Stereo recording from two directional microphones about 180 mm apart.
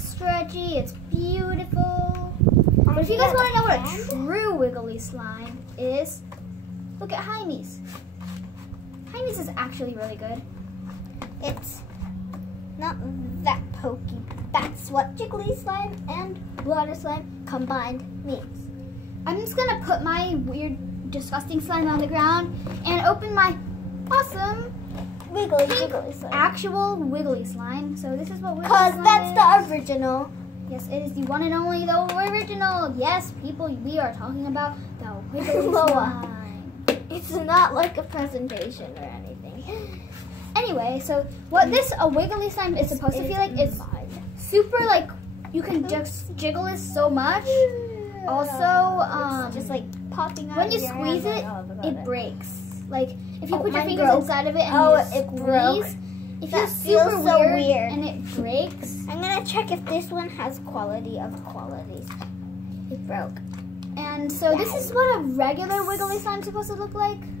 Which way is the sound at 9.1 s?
15° right (ahead or behind).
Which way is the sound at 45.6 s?
15° right (ahead or behind).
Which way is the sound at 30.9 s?
15° right (ahead or behind).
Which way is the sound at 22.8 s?
15° right (ahead or behind).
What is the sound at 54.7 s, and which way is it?
A woman's voice, 10° left (ahead or behind).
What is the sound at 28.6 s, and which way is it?
A child's voice, 10° left (ahead or behind).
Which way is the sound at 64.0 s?
15° right (ahead or behind).